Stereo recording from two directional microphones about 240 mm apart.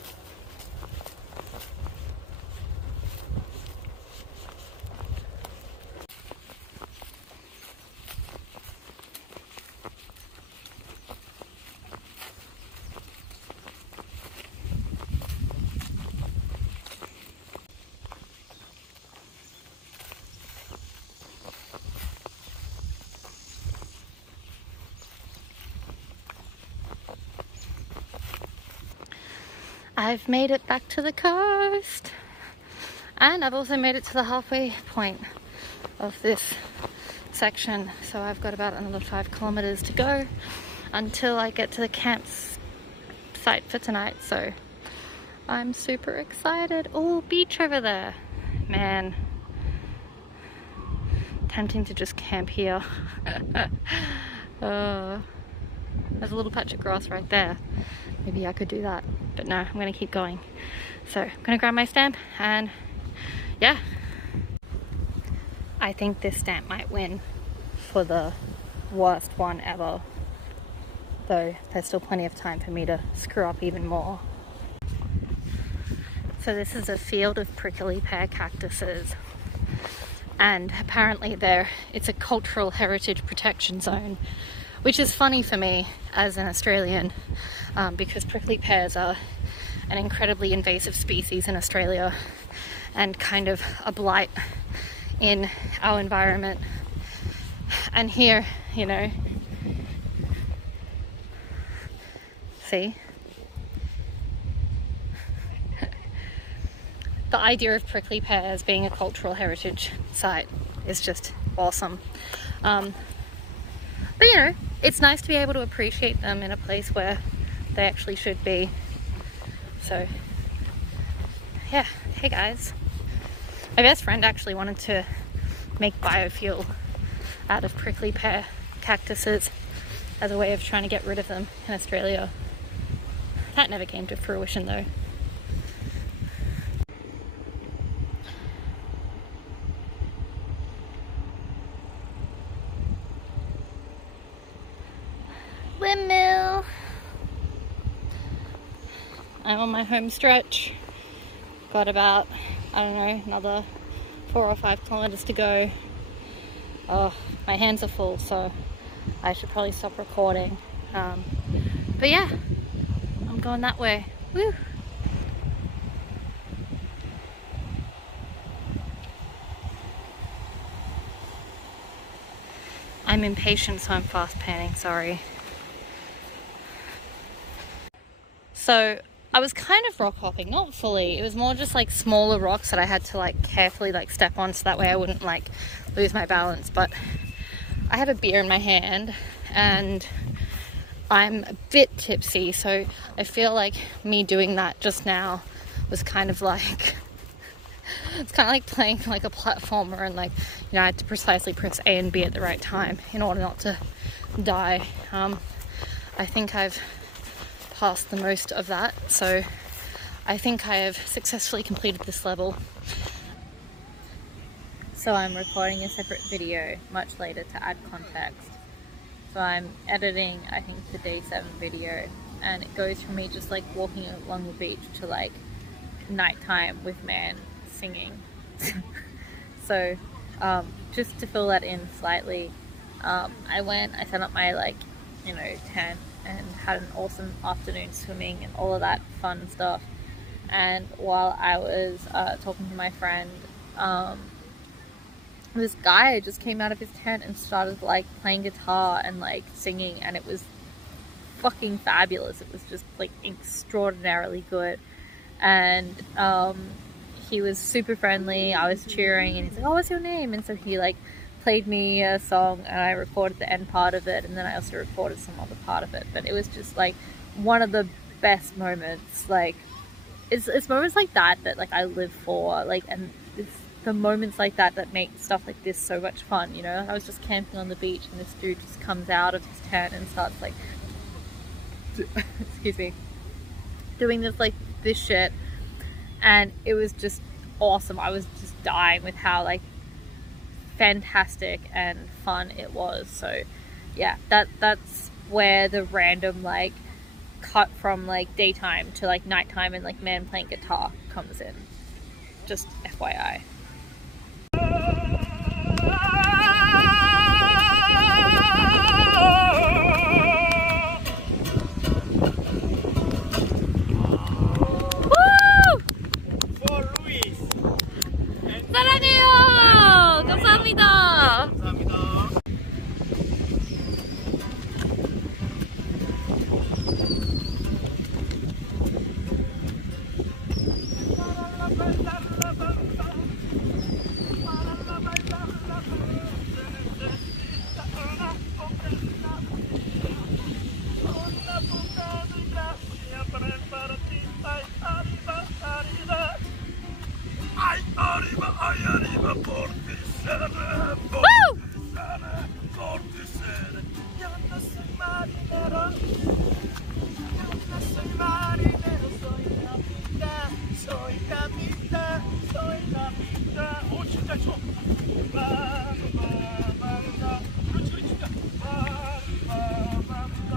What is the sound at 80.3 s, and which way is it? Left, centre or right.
Speech, centre.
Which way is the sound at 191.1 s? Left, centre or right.
Centre.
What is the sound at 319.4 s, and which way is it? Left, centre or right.
Baby cry, right.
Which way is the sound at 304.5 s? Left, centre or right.
Centre.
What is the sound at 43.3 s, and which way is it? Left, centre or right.
Speech, centre.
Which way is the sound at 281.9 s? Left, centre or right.
Centre.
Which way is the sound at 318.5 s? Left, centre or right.
Centre.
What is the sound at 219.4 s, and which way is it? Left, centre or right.
A woman's voice, centre.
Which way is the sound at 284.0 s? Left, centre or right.
Centre.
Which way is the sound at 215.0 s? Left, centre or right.
Centre.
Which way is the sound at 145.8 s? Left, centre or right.
Centre.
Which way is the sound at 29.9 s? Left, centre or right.
Centre.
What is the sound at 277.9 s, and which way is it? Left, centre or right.
Speech, centre.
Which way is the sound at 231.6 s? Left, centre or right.
Centre.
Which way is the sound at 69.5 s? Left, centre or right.
Centre.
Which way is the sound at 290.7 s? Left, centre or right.
Centre.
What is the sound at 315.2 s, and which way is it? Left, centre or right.
Run, centre.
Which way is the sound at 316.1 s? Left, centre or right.
Centre.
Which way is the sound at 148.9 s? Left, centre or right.
Right.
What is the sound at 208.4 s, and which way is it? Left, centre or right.
A woman's voice, centre.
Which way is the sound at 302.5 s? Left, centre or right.
Centre.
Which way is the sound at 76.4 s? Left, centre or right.
Centre.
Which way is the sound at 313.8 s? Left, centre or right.
Centre.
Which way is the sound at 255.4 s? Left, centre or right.
Centre.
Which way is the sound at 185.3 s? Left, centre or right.
Centre.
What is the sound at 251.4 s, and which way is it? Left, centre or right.
Speech, centre.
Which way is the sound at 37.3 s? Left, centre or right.
Centre.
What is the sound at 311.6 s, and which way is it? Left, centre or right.
Vehicle, centre.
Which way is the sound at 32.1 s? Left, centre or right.
Centre.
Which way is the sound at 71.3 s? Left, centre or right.
Centre.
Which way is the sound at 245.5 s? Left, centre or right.
Centre.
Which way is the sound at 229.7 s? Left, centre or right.
Centre.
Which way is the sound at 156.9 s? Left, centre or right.
Right.